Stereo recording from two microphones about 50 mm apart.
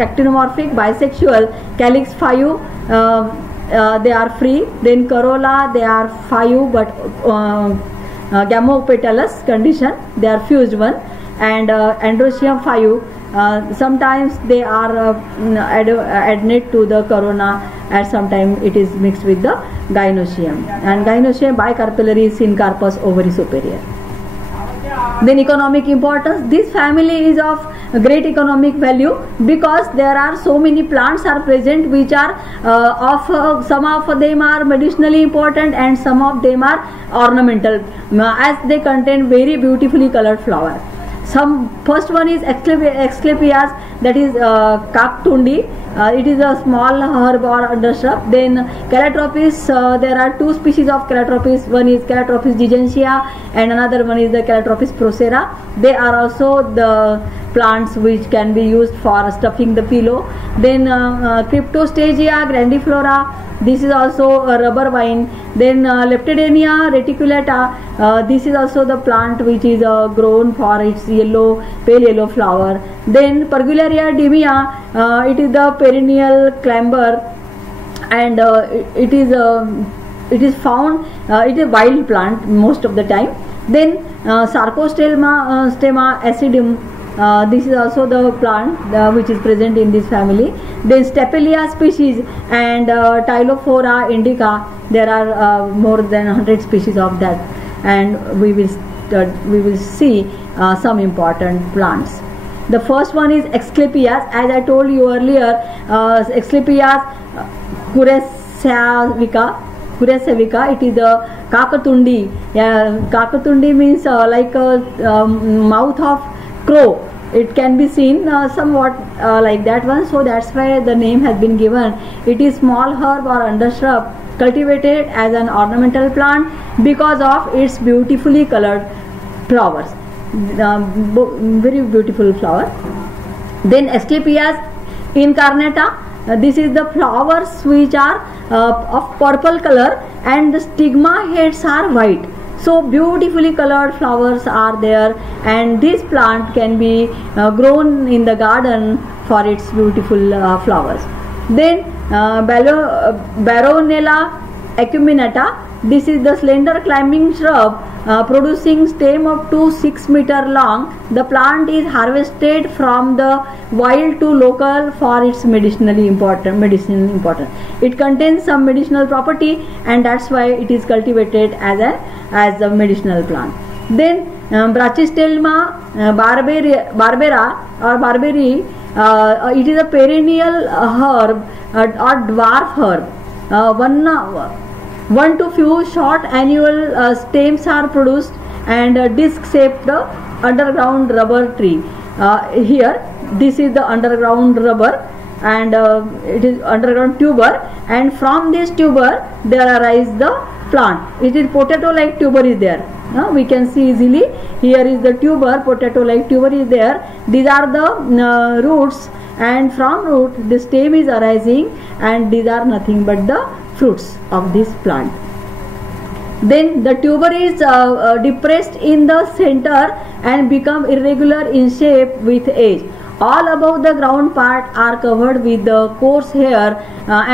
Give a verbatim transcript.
actinomorphic, bisexual. Calyx five, uh, uh, they are free. Then corolla, they are five, but uh, uh, gamopetalous condition, they are fused one. And uh, androecium five, uh, sometimes they are uh, add, adnate to the corona, at sometimes it is mixed with the gynoecium. And gynoecium bicarpellary syncarpus ovary superior. Then economic importance, this family is of great economic value because there are so many plants are present which are uh, of uh, some of them are medicinally important and some of them are ornamental, uh, as they contain very beautifully colored flower. Some first one is Asclepias, that is uh, Kaktundi. Uh, it is a small herb or undershrub. Then Calotropis, uh, there are two species of Calotropis. One is Calotropis gigantea and another one is the Calotropis procera. They are also the plants which can be used for stuffing the pillow. Then uh, uh, Cryptostagia grandiflora, this is also a rubber vine. Then uh, Leptadenia reticulata, uh, this is also the plant which is uh, grown for its yellow, pale yellow flower. Then Pergularia demia, uh, it is the perennial climber, and uh, it, it is uh, it is found, uh, it is a wild plant most of the time. Then uh, Sarcostemma uh, stemma acidum, Uh, this is also the plant uh, which is present in this family. Then Stapelia species and uh, Tylophora indica, there are uh, more than one hundred species of that, and we will uh, we will see uh, some important plants. The first one is Asclepias. As I told you earlier, uh, Asclepias Curacevica, Curacevica, it is the Kakatundi. Yeah, Kakatundi means uh, like a um, mouth of crow. It can be seen uh, somewhat uh, like that one, so that's why the name has been given. It is small herb or undershrub cultivated as an ornamental plant because of its beautifully colored flowers, um, very beautiful flower. Then Asclepias incarnata, uh, this is the flowers which are uh, of purple color and the stigma heads are white. So beautifully colored flowers are there, and this plant can be uh, grown in the garden for its beautiful uh, flowers. Then uh, Baronella acuminata, this is the slender climbing shrub uh, producing stem up to six meter long. The plant is harvested from the wild to local for its medicinally important medicine important. It contains some medicinal property, and that's why it is cultivated as a as a medicinal plant. Then um, Brachystegia uh, barbera, barbera or barberi, uh, it is a perennial herb uh, or dwarf herb. Uh, one uh, one to few short annual uh, stems are produced and uh, disc-shaped uh, underground rubber tree. Uh, here, this is the underground rubber, and uh, it is underground tuber, and from this tuber there arise the plant. It is potato-like tuber is there. Uh, we can see easily. Here is the tuber, potato-like tuber is there. These are the uh, roots, and from root the stem is arising, and these are nothing but the fruits of this plant. Then the tuber is uh, uh, depressed in the center and become irregular in shape with age. All above the ground part are covered with the coarse hair uh,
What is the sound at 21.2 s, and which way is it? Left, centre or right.
A woman's voice, centre.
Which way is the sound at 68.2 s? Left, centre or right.
Centre.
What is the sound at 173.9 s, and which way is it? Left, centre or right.
A woman's voice, centre.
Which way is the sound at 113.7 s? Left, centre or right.
Centre.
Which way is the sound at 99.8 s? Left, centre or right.
Centre.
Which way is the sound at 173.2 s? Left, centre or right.
Left.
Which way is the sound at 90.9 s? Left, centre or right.
Centre.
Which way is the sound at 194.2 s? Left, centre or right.
Left.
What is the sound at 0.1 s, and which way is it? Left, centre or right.
A woman's voice, centre.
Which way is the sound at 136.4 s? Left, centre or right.
Centre.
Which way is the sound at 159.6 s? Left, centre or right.
Centre.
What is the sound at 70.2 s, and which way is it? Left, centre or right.
Speech, left.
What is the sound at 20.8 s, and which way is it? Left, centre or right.
A woman's voice, centre.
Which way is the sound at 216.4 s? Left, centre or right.
Centre.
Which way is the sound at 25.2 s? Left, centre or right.
Centre.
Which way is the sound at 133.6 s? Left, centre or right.
Centre.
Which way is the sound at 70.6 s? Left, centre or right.
Centre.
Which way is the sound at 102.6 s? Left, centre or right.
Centre.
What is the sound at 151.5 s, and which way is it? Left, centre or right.
A woman's voice, centre.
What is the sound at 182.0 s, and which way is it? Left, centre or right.
A woman's voice, centre.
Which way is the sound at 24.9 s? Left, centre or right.
Left.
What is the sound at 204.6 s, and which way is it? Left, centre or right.
A woman's voice, centre.